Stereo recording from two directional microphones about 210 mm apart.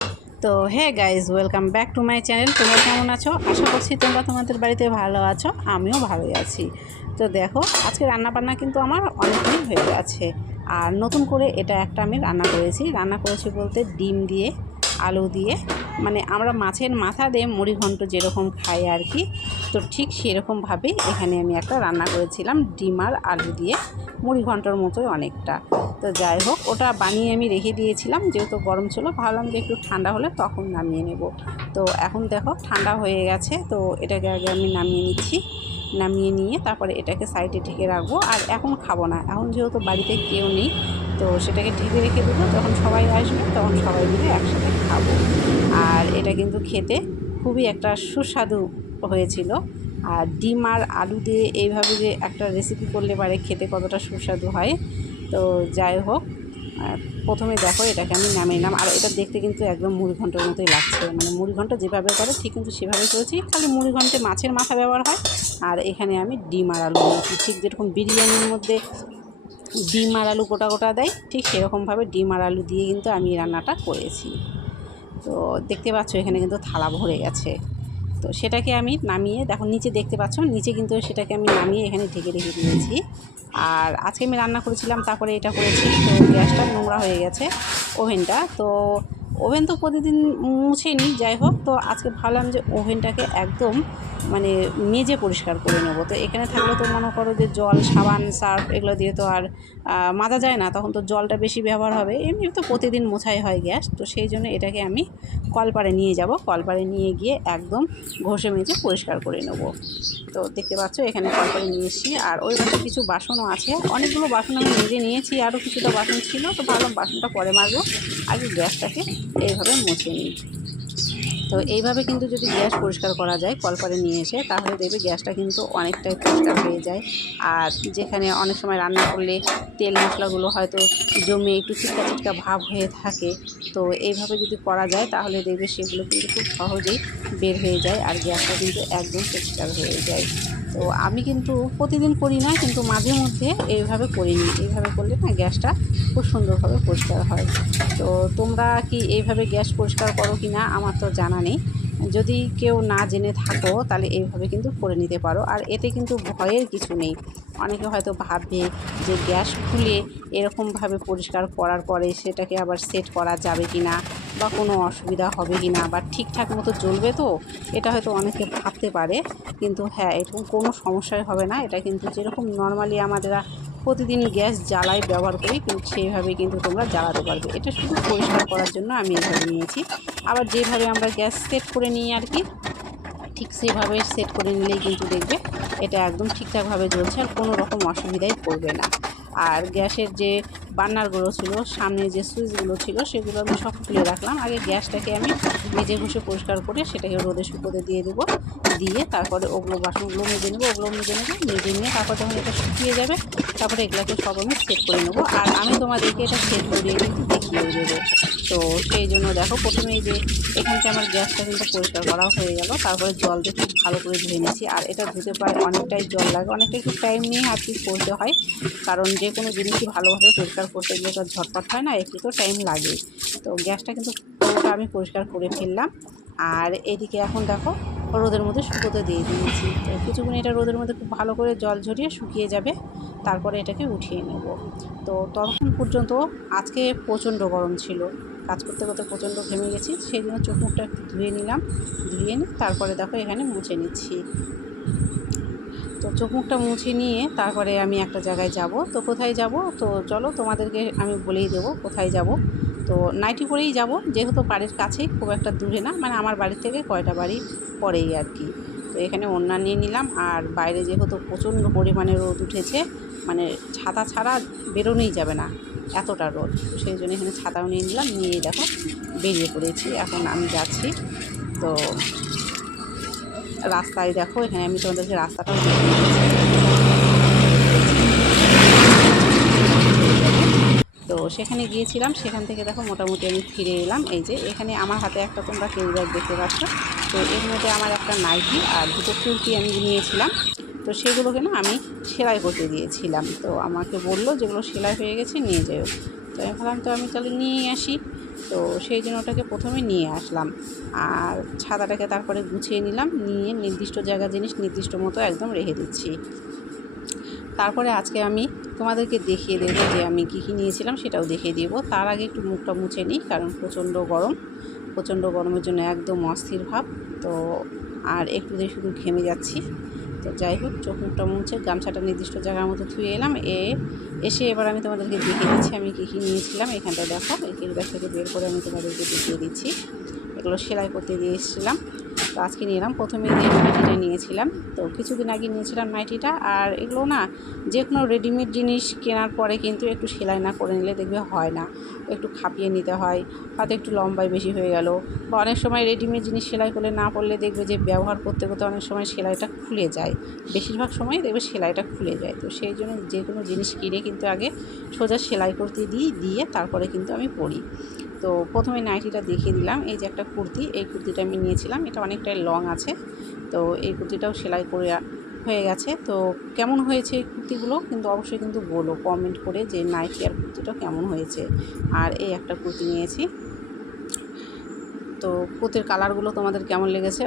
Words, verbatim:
তো hey guys, welcome back to my channel. তোমরা কেমন আছো? আশা করছি তোমরা তোমাদের বাড়িতে ভালো আছো, আমিও ভালোই আছি। তো দেখো, আজকে রান্নাবান্না কিন্তু আমার অনেকটাই হয়ে গেছে। আর নতুন করে এটা একটা আমি রান্না করেছি। রান্না করেছি বলতে ডিম দিয়ে, আলু দিয়ে, মানে আমরা মাছের মাথা দিয়ে মুড়ি ঘন্ট যেরকম খাই আর কি, তো ঠিক সেরকমভাবেই এখানে আমি একটা রান্না করেছিলাম ডিম আর আলু দিয়ে, মুড়ি ঘন্টর মতোই অনেকটা। তো যাই হোক, ওটা বানিয়ে আমি রেখে দিয়েছিলাম, যেহেতু গরম ছিল, ভাবলাম যে একটু ঠান্ডা হলে তখন নামিয়ে নেব। তো এখন দেখো ঠান্ডা হয়ে গেছে, তো এটাকে আগে আমি নামিয়ে নিচ্ছি। নামিয়ে নিয়ে তারপরে এটাকে সাইডে ঢেকে রাখবো। আর এখন খাবো না, এখন যেহেতু বাড়িতে কেউ নেই, তো সেটাকে ঢেকে রেখে দেবো। যখন সবাই আসবে তখন সবাই মিলে একসাথে খাবো। আর এটা কিন্তু খেতে খুবই একটা সুস্বাদু হয়েছিল। আর ডিম আর আলু দিয়ে এইভাবে যে একটা রেসিপি করলে পারে খেতে কতটা সুস্বাদু হয়। তো যাই হোক, প্রথমে দেখো এটাকে আমি নামিয়ে নিলাম। আর এটা দেখতে কিন্তু একদম মুড়ি ঘন্টের মতোই লাগছে, মানে মুড়ি ঘন্ট যেভাবে করে ঠিক কিন্তু সেভাবে করেছি, খালি মুড়ি ঘন্টে মাছের মাথা ব্যবহার হয়। আর এখানে আমি ডিম আর আলু নিয়েছি, ঠিক যেরকম বিরিয়ানির মধ্যে ডিম আর আলু গোটা গোটা দেয়, ঠিক সেরকমভাবে ডিম আর আলু দিয়ে কিন্তু আমি রান্নাটা করেছি। তো দেখতে পাচ্ছ এখানে কিন্তু থালা ভরে গেছে। তো সেটাকে আমি নামিয়ে, দেখো নিচে দেখতে পাচ্ছ, নিচে কিন্তু সেটাকে আমি নামিয়ে এখানে ঢেকে রেখে দিয়েছি। আর আজকে আমি রান্না করেছিলাম, তারপরে এটা করেছি। তো গ্যাসটা নোংরা হয়ে গেছে, ওভেনটা। তো ওভেন তো প্রতিদিন মুছে নিই, যাই হোক, তো আজকে ভাবলাম যে ওভেনটাকে একদম মানে মেজে পরিষ্কার করে নেব। তো এখানে থাকলে তো মনে করো যে জল, সাবান, সার্ফ এগুলো দিয়ে তো আর মাজা যায় না, তখন তো জলটা বেশি ব্যবহার হবে। এমনি তো প্রতিদিন মোছাই হয় গ্যাস, তো সেই জন্য এটাকে আমি কলপারে নিয়ে যাব। কলপারে নিয়ে গিয়ে একদম ঘষে মেজে পরিষ্কার করে নেব। তো দেখতে পাচ্ছ এখানে কলপারে নিয়ে এসেছি। আর ওই পাশে কিছু বাসনও আছে, অনেকগুলো বাসন আমি মেজে নিয়েছি, আরও কিছুটা বাসন ছিল। তো ভাবলাম বাসনটা পরে মাজবো, আগে গ্যাসটাকে এইভাবে মুছে নিই। তো এইভাবে কিন্তু যদি গ্যাস পরিষ্কার করা যায় কলপারে নিয়ে এসে, তাহলে দেখবে গ্যাসটা কিন্তু অনেকটাই পরিষ্কার হয়ে যায়। আর যেখানে অনেক সময় রান্না করলে তেল মশলাগুলো হয়তো জমে একটু চিটকা চিটকা ভাব হয়ে থাকে, তো এইভাবে যদি করা যায় তাহলে দেখবে সেগুলো কিন্তু খুব সহজেই বের হয়ে যায়, আর গ্যাসটা কিন্তু একদম পরিষ্কার হয়ে যায়। তো আমি কিন্তু প্রতিদিন করি না, কিন্তু মাঝে মধ্যে এইভাবে করি নিই। এইভাবে করলে না গ্যাসটা খুব সুন্দরভাবে পরিষ্কার হয়। তো তোমরা কি এইভাবে গ্যাস পরিষ্কার করো কি না আমার তো জানা নেই। যদি কেউ না জেনে থাকো তাহলে এইভাবে কিন্তু করে নিতে পারো। আর এতে কিন্তু ভয়ের কিছু নেই। অনেকে হয়তো ভাববে যে গ্যাস খুলে এরকমভাবে পরিষ্কার করার পরে সেটাকে আবার সেট করা যাবে কি না, বা কোনো অসুবিধা হবে কি না, বা ঠিকঠাক মতো জ্বলবে, তো এটা হয়তো অনেকে ভাবতে পারে। কিন্তু হ্যাঁ, এরকম কোনো সমস্যাই হবে না। এটা কিন্তু যেরকম নর্মালি আমাদের প্রতিদিন গ্যাস জ্বালাই ব্যবহার করি, কিন্তু সেইভাবেই কিন্তু তোমরা জ্বালাতে পারবে। এটা শুধু পরিষ্কার করার জন্য আমি এইভাবে নিয়েছি। আবার যেভাবে আমরা গ্যাস সেট করে নিই আর কি, ঠিক সেভাবে সেট করে নিলেই কিন্তু দেখবে এটা একদম ঠিকঠাকভাবে জ্বলছে, আর কোনো রকম অসুবিধাই পড়বে না। আর গ্যাসের যে বার্নারগুলো ছিল, সামনে যে সুইচগুলো ছিল, সেগুলো আমি সব খুলে রাখলাম। আগে গ্যাসটাকে আমি মেজে ঘষে পরিষ্কার করে সেটাকে রোদে শুকোতে দিয়ে দেবো। দিয়ে তারপরে ওগুলো বাসনগুলো মেজে নেবো, ওগুলো মেজে নেবো মেজে নিয়ে তারপর যখন এটা শুকিয়ে যাবে তারপরে এগুলোকে সব আমি সেট করে নেবো। আর আমি তোমাদেরকে এটা সেট করিয়ে কিন্তু দেখিয়ে দেবো। তো সেই জন্য দেখো প্রথমে এই যে এখানটা আমার গ্যাসটা কিন্তু পরিষ্কার করা হয়ে গেল, তারপরে জল দিয়ে খুব ভালো করে ধুয়ে নিয়েছি। আর এটা ধুতে প্রায় অনেকটাই জল লাগে, অনেকটা একটু টাইম নিয়ে আর কি করতে হয়, কারণ যে কোনো জিনিসই ভালোভাবে পরিষ্কার করতে গেলে তো ঝটপট হয় না, একটু তো টাইম লাগে। তো গ্যাসটা কিন্তু পুরোটা আমি পরিষ্কার করে ফেললাম। আর এদিকে এখন দেখো রোদের মধ্যে শুকোতে দিয়ে দিয়েছি। তো কিছুক্ষণ এটা রোদের মধ্যে খুব ভালো করে জল ঝরিয়ে শুকিয়ে যাবে, তারপরে এটাকে উঠিয়ে নেব। তো তখন পর্যন্ত আজকে প্রচণ্ড গরম ছিল, কাজ করতে করতে প্রচণ্ড ঘেমে গেছি, সেই জন্য চোখ মুখটা একটু ধুয়ে নিলাম। ধুয়ে নিয়ে তারপরে দেখো এখানে মুছে নিচ্ছি। তো চোখ মুখটা মুছে নিয়ে তারপরে আমি একটা জায়গায় যাব। তো কোথায় যাব তো চলো তোমাদেরকে আমি বলেই দেবো কোথায় যাব। তো নাইটি পরেই যাব, যেহেতু বাড়ির কাছেই, খুব একটা দূরে না, মানে আমার বাড়ি থেকে কয়টা বাড়ি পরেই আর কি। তো এখানে ওড়না নিয়ে নিলাম। আর বাইরে যেহেতু প্রচণ্ড পরিমাণে রোদ উঠেছে, মানে ছাতা ছাড়া বেরোনোই যাবে না, এতটা রোদ। সেই জন্য এখানে ছাতাও নিয়ে নিলাম, নিয়ে দেখো বেরিয়ে পড়েছি। এখন আমি যাচ্ছি। তো রাস্তায় দেখো এখানে আমি তোমাদেরকে রাস্তাটাও তো সেখানে গিয়েছিলাম, সেখান থেকে দেখো মোটামুটি আমি ফিরে এলাম। এই যে এখানে আমার হাতে একটা তোমরা ক্যারি ব্যাগ দেখতে পাচ্ছ। তো এর মধ্যে আমার একটা নাইটি আর দুটো কুর্তি আমি নিয়েছিলাম। তো সেগুলোকে না আমি সেলাই করতে দিয়েছিলাম। তো আমাকে বললো যেগুলো সেলাই হয়ে গেছে নিয়ে যাও। তো আমি ভাবলাম তো আমি তাহলে নিয়ে আসি। তো সেই জন্য ওটাকে প্রথমে নিয়ে আসলাম। আর ছাতাটাকে তারপরে গুছিয়ে নিলাম, নিয়ে নির্দিষ্ট জায়গা জিনিস নির্দিষ্ট মতো একদম রেখে দিচ্ছি। তারপরে আজকে আমি তোমাদেরকে দেখিয়ে দেবো যে আমি কী কী নিয়েছিলাম, সেটাও দেখিয়ে দেবো। তার আগে একটু মুখটা মুছে নিই, কারণ প্রচণ্ড গরম, প্রচণ্ড গরমের জন্য একদম অস্থির ভাব। তো আর একটু দিয়ে শুধু ঘেমে যাচ্ছি। তো যাই হোক চোখ মুখটা মুছে গামছাটা নির্দিষ্ট জায়গার মতো ধুয়ে এলাম। এ এসে এবার আমি তোমাদেরকে দেখিয়ে দিচ্ছি আমি কী কী নিয়েছিলাম। এখানটা দেখো এই ক্যারি ব্যাগ থেকে বের করে আমি তোমাদেরকে দেখিয়ে দিচ্ছি। এগুলো সেলাই করতে দিয়ে এসেছিলাম। তো আজকে নিলাম প্রথমে যে নাইটিটা নিয়েছিলাম। তো কিছুদিন আগে নিয়েছিলাম নাইটিটা। আর এগুলো না যে কোনো রেডিমেড জিনিস কেনার পরে কিন্তু একটু সেলাই না করে নিলে দেখবে হয় না, একটু খাপিয়ে নিতে হয়, হয়তো একটু লম্বায় বেশি হয়ে গেল। বা অনেক সময় রেডিমেড জিনিস সেলাই করলে না পড়লে দেখবে যে ব্যবহার করতে করতে অনেক সময় সেলাইটা খুলে যায়, বেশিরভাগ সময় দেখবে সেলাইটা খুলে যায়। তো সেই জন্য যে কোনো জিনিস কিনে কিন্তু আগে সোজা সেলাই করতে দিই, দিয়ে তারপরে কিন্তু আমি পরি। তো প্রথমে নাইটিটা দেখিয়ে দিলাম। এই যে একটা কুর্তি, এই কুর্তিটা আমি নিয়েছিলাম, এটা অনেকটাই লং আছে। তো এই কুর্তিটাও সেলাই করে হয়ে গেছে। তো কেমন হয়েছে এই কুর্তিগুলো কিন্তু অবশ্যই কিন্তু বলো কমেন্ট করে যে নাইটি আর কুর্তিটা কেমন হয়েছে। আর এই একটা কুর্তি নিয়েছি। তো কুর্তির কালারগুলো তোমাদের কেমন লেগেছে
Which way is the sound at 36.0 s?
25° left (ahead or behind).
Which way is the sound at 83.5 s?
25° left (ahead or behind).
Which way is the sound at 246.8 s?
25° left (ahead or behind).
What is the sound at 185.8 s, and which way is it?
Speech, 30° left (ahead or behind).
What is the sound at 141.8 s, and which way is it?
Speech, 25° left (ahead or behind).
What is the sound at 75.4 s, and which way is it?
Speech, 30° left (ahead or behind).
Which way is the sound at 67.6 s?
30° left (ahead or behind).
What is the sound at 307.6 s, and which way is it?
Speech, 25° left (ahead or behind).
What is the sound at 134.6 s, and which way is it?
Speech, 20° left (ahead or behind).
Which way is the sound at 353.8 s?
25° left (ahead or behind).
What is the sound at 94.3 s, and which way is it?
Speech, 30° left (ahead or behind).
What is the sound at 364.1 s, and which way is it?
Speech, 25° left (ahead or behind).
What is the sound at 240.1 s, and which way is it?
A woman's voice, 25° left (ahead or behind).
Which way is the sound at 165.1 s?
25° left (ahead or behind).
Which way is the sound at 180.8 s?
30° left (ahead or behind).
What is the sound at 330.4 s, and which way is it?
Speech, 25° left (ahead or behind).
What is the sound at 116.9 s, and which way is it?
Speech, 20° left (ahead or behind).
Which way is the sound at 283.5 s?
30° left (ahead or behind).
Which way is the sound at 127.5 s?
20° left (ahead or behind).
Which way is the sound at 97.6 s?
25° left (ahead or behind).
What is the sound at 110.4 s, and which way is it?
Speech, 20° left (ahead or behind).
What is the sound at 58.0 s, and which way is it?
Speech, 25° left (ahead or behind).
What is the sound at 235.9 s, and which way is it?
A woman's voice, 25° left (ahead or behind).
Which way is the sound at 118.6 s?
25° left (ahead or behind).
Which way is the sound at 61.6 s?
25° left (ahead or behind).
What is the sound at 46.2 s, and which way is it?
Speech, 30° left (ahead or behind).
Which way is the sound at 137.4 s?
25° left (ahead or behind).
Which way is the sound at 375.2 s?
25° left (ahead or behind).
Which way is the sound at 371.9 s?
25° left (ahead or behind).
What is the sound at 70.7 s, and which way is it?
Speech, 30° left (ahead or behind).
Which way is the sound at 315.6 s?
25° left (ahead or behind).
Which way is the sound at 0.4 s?
35° left (ahead or behind).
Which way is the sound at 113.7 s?
25° left (ahead or behind).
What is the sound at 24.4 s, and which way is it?
Speech, 20° left (ahead or behind).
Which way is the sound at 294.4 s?
30° left (ahead or behind).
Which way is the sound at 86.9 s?
30° left (ahead or behind).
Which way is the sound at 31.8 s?
25° left (ahead or behind).